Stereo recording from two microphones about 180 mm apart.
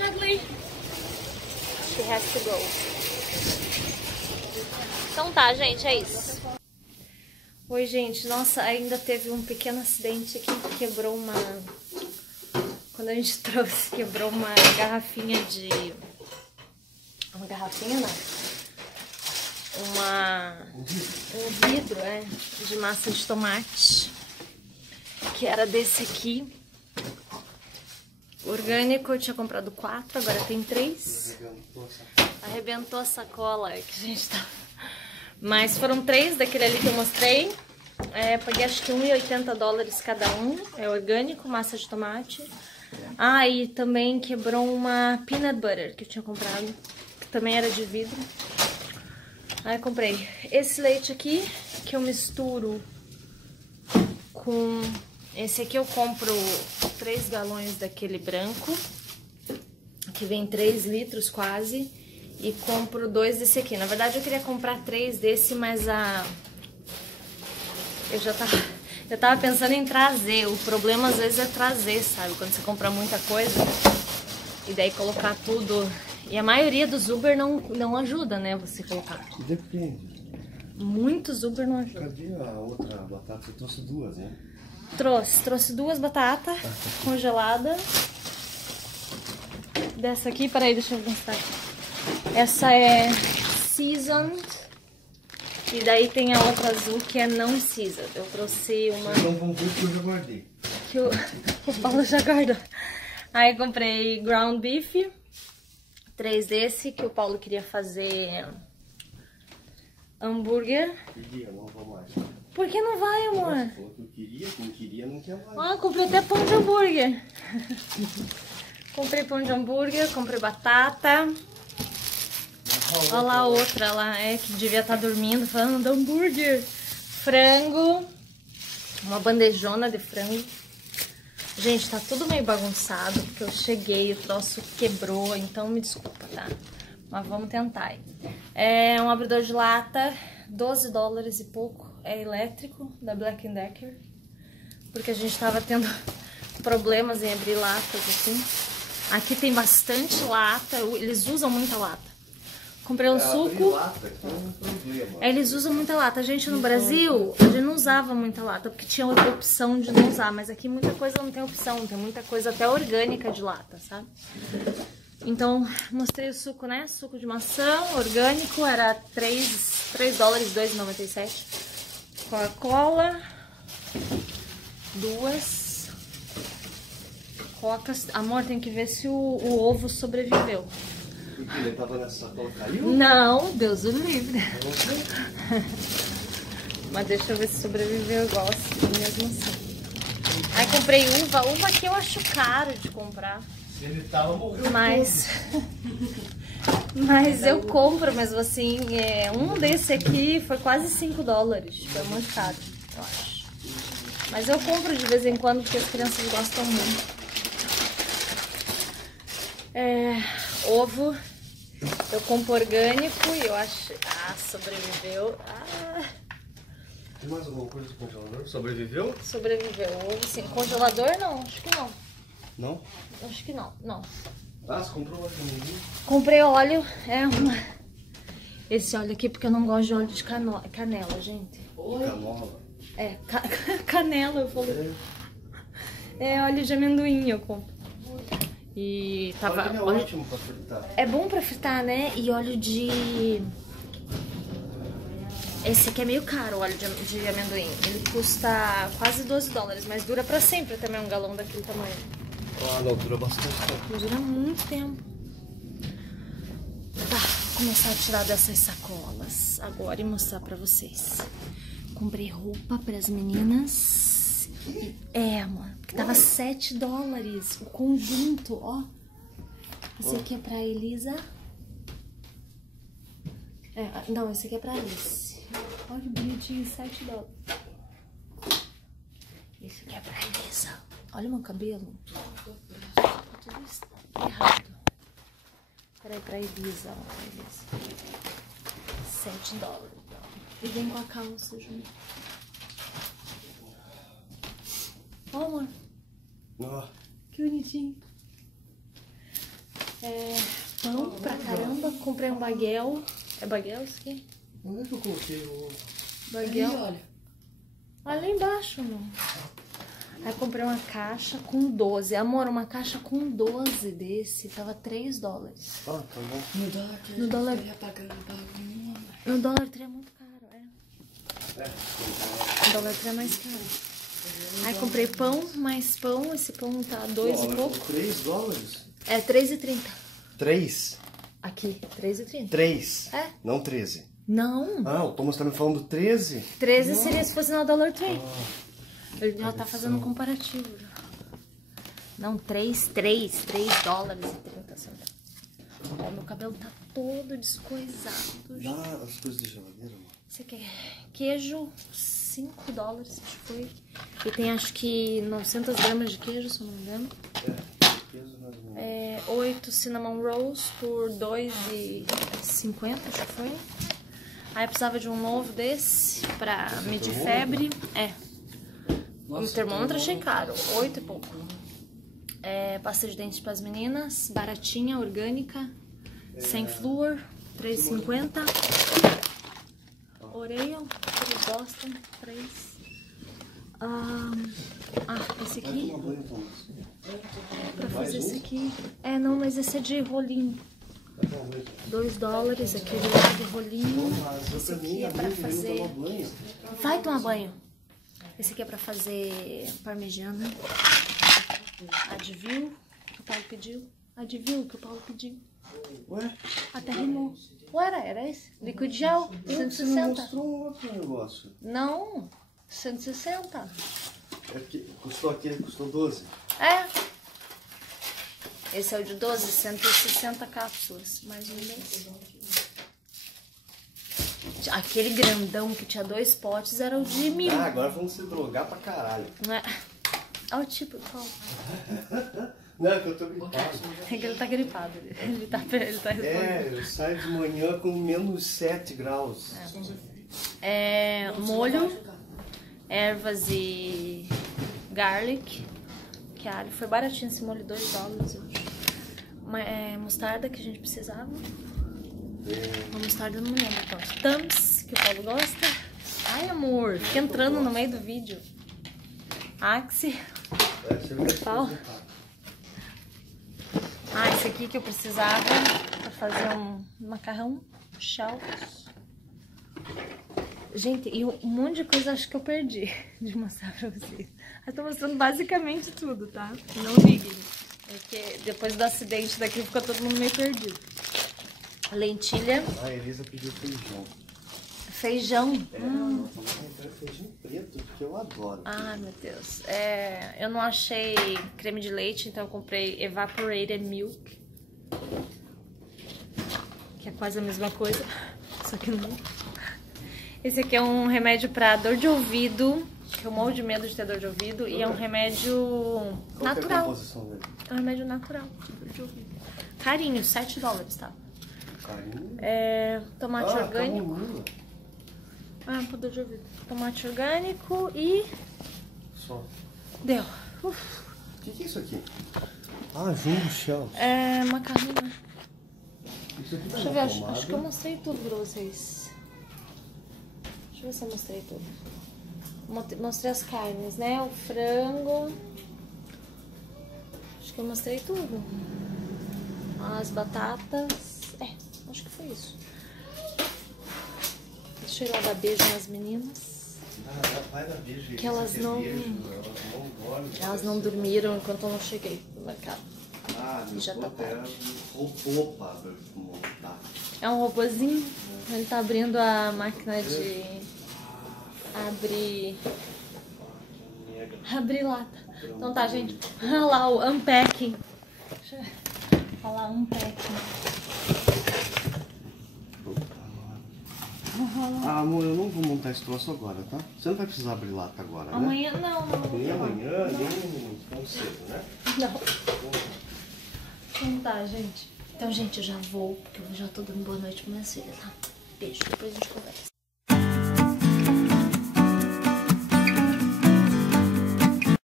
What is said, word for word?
Sadly, she has to go. Então tá, gente, é isso. Oi, gente. Nossa, ainda teve um pequeno acidente aqui que quebrou uma... Quando a gente trouxe, quebrou uma garrafinha de... Uma garrafinha, não? Uma... Um vidro, é, de massa de tomate. Que era desse aqui. Orgânico, eu tinha comprado quatro, agora tem três. Arrebentou a sacola que a gente tá... Mas foram três daquele ali que eu mostrei. É, paguei acho que um e oitenta dólares cada um. É orgânico, massa de tomate. Ah, e também quebrou uma peanut butter que eu tinha comprado. Que também era de vidro. Aí comprei esse leite aqui, que eu misturo com... Esse aqui eu compro três galões daquele branco, que vem três litros quase. E compro dois desse aqui. Na verdade, eu queria comprar três desse, mas a... Eu já tava... Eu tava pensando em trazer. O problema, às vezes, é trazer, sabe? Quando você compra muita coisa. E daí colocar tudo... E a maioria dos Uber não, não ajuda, né? Você colocar. Depende. Muitos Uber não ajudam. Cadê a outra batata? Você trouxe duas, né? Trouxe. Trouxe duas batatas congeladas. Dessa aqui, peraí, deixa eu mostrar aqui. Essa é seasoned e daí tem a outra azul que é não seasoned. Eu trouxe uma... Então vamos ver que eu já guardei. Que o, o Paulo já guardou. Aí comprei ground beef, três desse que o Paulo queria fazer hambúrguer. Queria, não vou mais. Por que não vai, amor? Nossa, eu queria, não queria, não quer mais. Ah, comprei até pão de hambúrguer. Comprei pão de hambúrguer, comprei batata. Olha lá a outra lá, é que devia estar dormindo, falando de hambúrguer. Frango. Uma bandejona de frango. Gente, tá tudo meio bagunçado, porque eu cheguei, o troço quebrou, então me desculpa, tá? Mas vamos tentar aí. É um abridor de lata, doze dólares e pouco, é elétrico, da Black and Decker. Porque a gente tava tendo problemas em abrir latas, assim. Aqui tem bastante lata, eles usam muita lata. Comprei um é, suco. Lata, que é um problema. É, eles usam muita lata. A gente no Brasil, a gente não usava muita lata, porque tinha a opção de não usar. Mas aqui muita coisa não tem opção, tem muita coisa até orgânica de lata, sabe? Então, mostrei o suco, né? Suco de maçã, orgânico, era três dólares e dois e noventa e sete. Coca-Cola, duas rocas. Amor, tem que ver se o, o ovo sobreviveu. Ele tava nessa sacola, caiu? Não, Deus o livre. Mas deixa eu ver se sobreviveu igual assim, mesmo assim. Aí comprei uva. Uva aqui eu acho caro de comprar. Se ele tava, morreu. Mas... Mas eu compro mesmo assim. É, um desse aqui foi quase cinco dólares. Foi muito caro, eu acho. Mas eu compro de vez em quando porque as crianças gostam muito. É, ovo. Eu compro orgânico e eu acho... Ah, sobreviveu. Ah. Tem mais alguma coisa no congelador? Sobreviveu? Sobreviveu. Ovo, sim. Congelador não, acho que não. Não? Acho que não, não. Ah, você comprou óleo também? Comprei óleo, é uma... Esse óleo aqui porque eu não gosto de óleo de cano... canela, gente. Canola? É, ca... canela, eu falei. É. é óleo de amendoim eu compro. E tava... É óleo... ótimo pra fritar. É bom pra fritar, né? E óleo de... Esse aqui é meio caro, o óleo de, de amendoim. Ele custa quase doze dólares, mas dura pra sempre também um galão daquele tamanho. Ah, não, dura bastante tempo. Dura muito tempo. Tá, vou começar a tirar dessas sacolas agora e mostrar pra vocês. Comprei roupa pras meninas. É, amor, porque tava sete dólares o conjunto, ó. Esse aqui é pra Elisa. É, não, esse aqui é pra Alice. Olha que bonitinho, sete dólares. Esse aqui é pra Elisa. Olha o meu cabelo. Tá tudo errado. Peraí, pra Elisa, ó, pra Elisa. sete dólares. E vem com a calça junto. Ó, amor. Oh. Que bonitinho. É, pão pra caramba. Comprei um baguel. É baguel isso aqui? Onde é que eu coloquei o... Baguel? Aí, olha. Olha lá embaixo, amor. Aí comprei uma caixa com doze. Amor, uma caixa com doze desse. Tava três dólares. Ó, oh, tá bom. No dólar, no dólar... No dólar três é muito caro, é. É. No dólar três é mais caro. Aí comprei pão, mais pão. Esse pão tá dois e pouco. três dólares? É, três e trinta. três? Aqui, três e trinta. três? É. Não treze. Não. Ah, o Thomas tá me falando treze? treze não. Seria se fosse na Dollar Tree. Ah, ele já tá fazendo um comparativo. Não, três, três, três dólares e trinta centavos. Ó, meu cabelo tá todo descoisado. Dá as coisas de geladeira, mano. Você quer queijo, cinco dólares, acho que foi. E tem acho que novecentas gramas de queijo, se eu não me engano. É. É, oito cinnamon rolls por dois e cinquenta, acho que foi. Aí precisava de um novo desse pra Você medir febre. É. Nossa, o termômetro achei caro, oito e pouco. É, pasta de dente para as meninas, baratinha, orgânica, é. sem flúor, três e cinquenta. Oreo, que eles gostam, três. Ah, ah, esse aqui. Pra fazer esse aqui. É, não, mas esse é de rolinho. Dois dólares, aquele lá de rolinho. Esse aqui é pra fazer... Vai tomar banho. Esse aqui é pra fazer parmegiana. Advil, que o Paulo pediu. Advil, que o Paulo pediu. Ué? Até rimou. Ué, era, era esse? Liquid gel, cento e sessenta. Você não mostrou um outro negócio? Não, cento e sessenta. É que custou aquele, custou doze? É. Esse é o de doze, cento e sessenta cápsulas, mais um desse. Aquele grandão que tinha dois potes era o de mil. Ah, agora vamos se drogar pra caralho. É. Olha o tipo, qual? Não, é que eu tô gripado. É que ele tá gripado. Ele tá, ele tá É, eu saio de manhã com menos sete graus. É, é molho, ervas e garlic. Que alho. Foi baratinho esse molho, dois dólares, eu acho. Uma, é, mostarda que a gente precisava. É. Uma mostarda não me lembro. Então, Tums, que o Paulo gosta. Ai, amor, fica entrando no meio do vídeo. Axe. Paulo. Ah, esse aqui que eu precisava pra fazer um macarrão, shells. Gente, e um monte de coisa acho que eu perdi de mostrar pra vocês. Eu tô mostrando basicamente tudo, tá? Não liguem. É que depois do acidente daqui ficou todo mundo meio perdido. Lentilha. Ah, a Elisa pediu feijão. Feijão? É, hum. feijão preto, que eu adoro. Ah, meu Deus. É, eu não achei creme de leite, então eu comprei Evaporated Milk. Que é quase a mesma coisa, só que não. Esse aqui é um remédio pra dor de ouvido, que eu morro de medo de ter dor de ouvido. Qual e é um remédio Qual natural. É a composição dele? É um remédio natural de dor de ouvido. Carinho, sete dólares, tá? Carinho? É, tomate ah, orgânico. Camomila. Ah, pra dor de ouvido. Tomate orgânico e... Só. Deu. O que, que é isso aqui? Ah, Jumbo Shells. É, macarrão, né? Isso aqui tá Deixa eu ver, acho, acho que eu mostrei tudo pra vocês. Deixa eu ver se eu mostrei tudo. Mostrei as carnes, né? O frango. Acho que eu mostrei tudo. As batatas. É, acho que foi isso. Deixa eu ir lá dar beijo nas meninas. Ah, vai dar beijo. Que elas não... Beijo, elas não dormem. Elas não dormiram enquanto eu não cheguei no mercado. Ah, meu já tá tarde. É um robô para montar. É um robôzinho? É. Ele tá abrindo a máquina de... Abrir... Abrir lata. Então tá, gente. Olha lá o unpacking. Deixa eu falar unpacking. Ah, amor, eu não vou montar esse troço agora, tá? Você não vai precisar abrir lata agora, amanhã, né? Amanhã não, não. Nem amanhã, nem tão cedo, né? Não. Então tá, gente. Então, gente, eu já vou, porque eu já tô dando boa noite pra minha filha, tá? Beijo, depois a gente conversa.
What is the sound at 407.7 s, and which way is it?
Speech, 5° right (ahead or behind).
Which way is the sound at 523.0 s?
20° right (ahead or behind).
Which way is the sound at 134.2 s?
Centre (ahead or behind).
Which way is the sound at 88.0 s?
Centre (ahead or behind).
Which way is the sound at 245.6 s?
Centre (ahead or behind).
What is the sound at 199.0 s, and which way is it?
Speech, 10° right (ahead or behind).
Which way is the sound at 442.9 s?
Centre (ahead or behind).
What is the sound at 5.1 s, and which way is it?
A woman's voice, centre (ahead or behind).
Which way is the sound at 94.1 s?
25° right (ahead or behind).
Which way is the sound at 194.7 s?
10° right (ahead or behind).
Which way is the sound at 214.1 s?
Centre (ahead or behind).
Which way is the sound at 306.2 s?
Centre (ahead or behind).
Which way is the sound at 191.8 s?
Centre (ahead or behind).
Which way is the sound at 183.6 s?
Centre (ahead or behind).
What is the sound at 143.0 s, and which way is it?
A woman's voice, 10° right (ahead or behind).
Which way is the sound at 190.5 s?
Centre (ahead or behind).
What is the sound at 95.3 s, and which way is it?
Crumpling, 15° left (ahead or behind).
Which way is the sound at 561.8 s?
Centre (ahead or behind).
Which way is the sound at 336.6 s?
10° left (ahead or behind).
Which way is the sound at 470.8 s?
5° left (ahead or behind).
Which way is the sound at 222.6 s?
45° left (ahead or behind).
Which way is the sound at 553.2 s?
Centre (ahead or behind).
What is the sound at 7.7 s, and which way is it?
Speech, centre (ahead or behind).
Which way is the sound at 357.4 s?
Centre (ahead or behind).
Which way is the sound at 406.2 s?
35° right (ahead or behind).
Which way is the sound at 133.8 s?
15° left (ahead or behind).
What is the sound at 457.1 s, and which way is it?
Speech, centre (ahead or behind).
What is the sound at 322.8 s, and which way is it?
Speech, centre (ahead or behind).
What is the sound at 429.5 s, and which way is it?
Speech, centre (ahead or behind).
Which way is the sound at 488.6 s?
Centre (ahead or behind).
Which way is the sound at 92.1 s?
Centre (ahead or behind).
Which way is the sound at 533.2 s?
Centre (ahead or behind).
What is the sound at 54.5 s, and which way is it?
Speech, centre (ahead or behind).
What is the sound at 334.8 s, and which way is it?
Speech, 5° right (ahead or behind).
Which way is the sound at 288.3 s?
Centre (ahead or behind).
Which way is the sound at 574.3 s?
Centre (ahead or behind).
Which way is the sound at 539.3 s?
Centre (ahead or behind).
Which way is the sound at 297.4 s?
10° right (ahead or behind).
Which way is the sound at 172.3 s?
Centre (ahead or behind).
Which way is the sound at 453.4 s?
25° left (ahead or behind).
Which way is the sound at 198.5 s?
Centre (ahead or behind).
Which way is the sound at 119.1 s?
15° left (ahead or behind).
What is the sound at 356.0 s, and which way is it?
Speech, 20° left (ahead or behind).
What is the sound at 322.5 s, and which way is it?
Dishes, 20° left (ahead or behind).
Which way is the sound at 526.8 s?
5° left (ahead or behind).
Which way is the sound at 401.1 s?
20° left (ahead or behind).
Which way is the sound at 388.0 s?
Centre (ahead or behind).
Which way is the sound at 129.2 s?
15° left (ahead or behind).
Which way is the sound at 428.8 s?
20° right (ahead or behind).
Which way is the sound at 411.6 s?
Centre (ahead or behind).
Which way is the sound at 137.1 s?
5° right (ahead or behind).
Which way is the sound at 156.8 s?
15° left (ahead or behind).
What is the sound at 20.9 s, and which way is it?
Speech, centre (ahead or behind).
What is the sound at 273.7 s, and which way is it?
A woman's voice, 10° right (ahead or behind).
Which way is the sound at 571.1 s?
Centre (ahead or behind).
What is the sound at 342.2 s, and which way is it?
A woman's voice, 20° left (ahead or behind).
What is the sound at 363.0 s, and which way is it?
A woman's voice, centre (ahead or behind).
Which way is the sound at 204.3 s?
Centre (ahead or behind).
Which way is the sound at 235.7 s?
20° right (ahead or behind).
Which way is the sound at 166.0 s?
Centre (ahead or behind).